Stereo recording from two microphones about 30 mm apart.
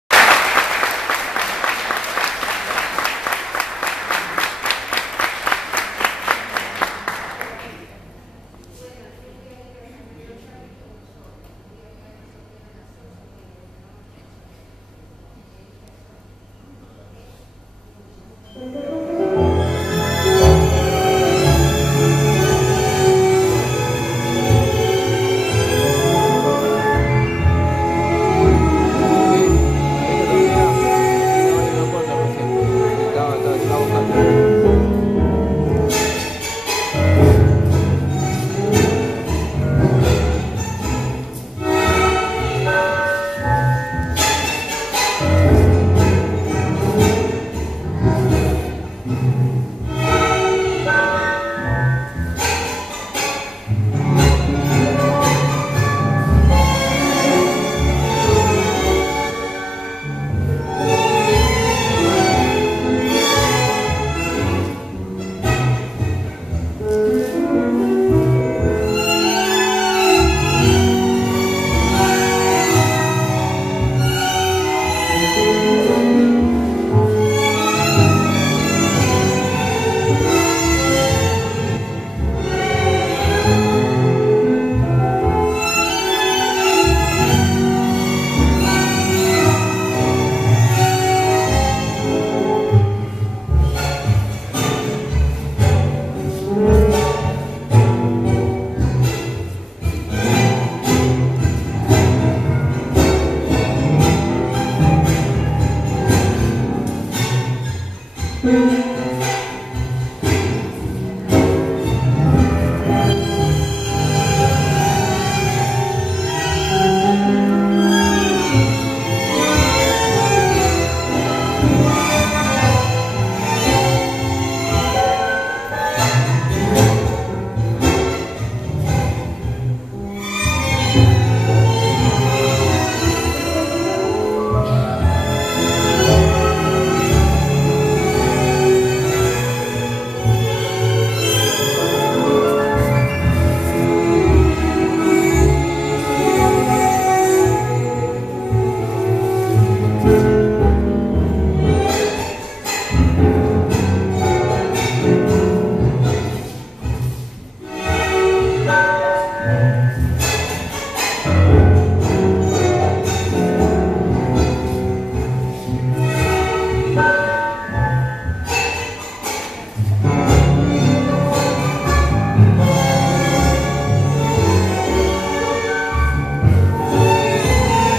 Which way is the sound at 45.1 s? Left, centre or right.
Centre.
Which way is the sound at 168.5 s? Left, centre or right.
Centre.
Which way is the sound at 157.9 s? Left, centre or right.
Centre.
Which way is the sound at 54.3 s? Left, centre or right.
Centre.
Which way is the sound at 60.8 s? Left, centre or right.
Centre.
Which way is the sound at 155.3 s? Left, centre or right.
Centre.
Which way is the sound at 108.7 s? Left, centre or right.
Centre.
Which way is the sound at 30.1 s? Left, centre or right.
Centre.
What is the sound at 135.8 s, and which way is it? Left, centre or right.
Music, centre.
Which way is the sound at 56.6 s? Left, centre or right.
Centre.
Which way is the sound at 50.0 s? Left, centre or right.
Centre.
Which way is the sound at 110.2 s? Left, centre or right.
Centre.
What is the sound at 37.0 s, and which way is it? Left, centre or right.
Music, centre.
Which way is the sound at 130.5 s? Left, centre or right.
Centre.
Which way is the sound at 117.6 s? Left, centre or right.
Centre.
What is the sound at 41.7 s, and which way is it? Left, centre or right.
Music, centre.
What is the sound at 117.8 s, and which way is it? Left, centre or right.
Music, centre.